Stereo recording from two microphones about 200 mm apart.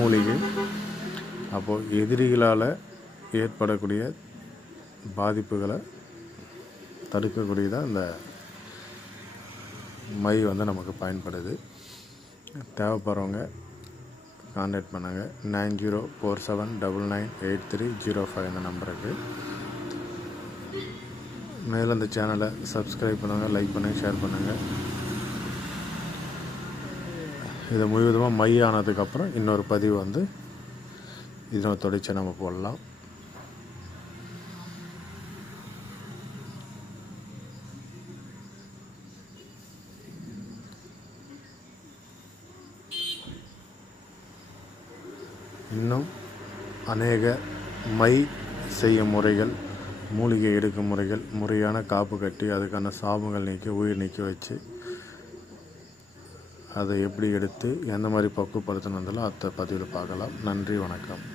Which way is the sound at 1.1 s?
5° left (ahead or behind).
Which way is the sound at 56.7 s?
15° left (ahead or behind).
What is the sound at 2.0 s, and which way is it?
Speech, 10° left (ahead or behind).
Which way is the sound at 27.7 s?
20° left (ahead or behind).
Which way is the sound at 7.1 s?
20° left (ahead or behind).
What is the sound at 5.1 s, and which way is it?
Speech, 10° left (ahead or behind).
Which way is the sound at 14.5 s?
15° left (ahead or behind).